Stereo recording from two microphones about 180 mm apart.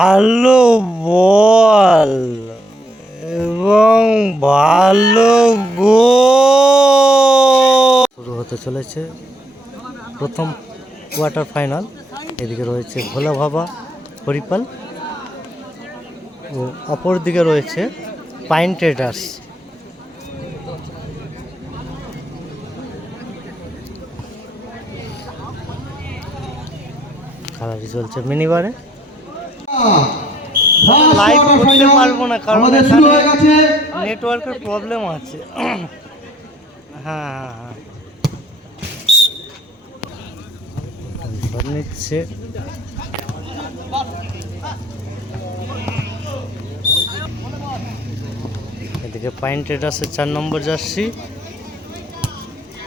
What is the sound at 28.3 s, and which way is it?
Speech, 10° right (ahead or behind).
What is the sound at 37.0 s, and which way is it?
Speech, centre (ahead or behind).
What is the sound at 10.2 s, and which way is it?
Speech, 15° left (ahead or behind).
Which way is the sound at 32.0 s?
5° left (ahead or behind).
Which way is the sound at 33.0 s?
40° left (ahead or behind).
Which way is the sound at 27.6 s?
10° left (ahead or behind).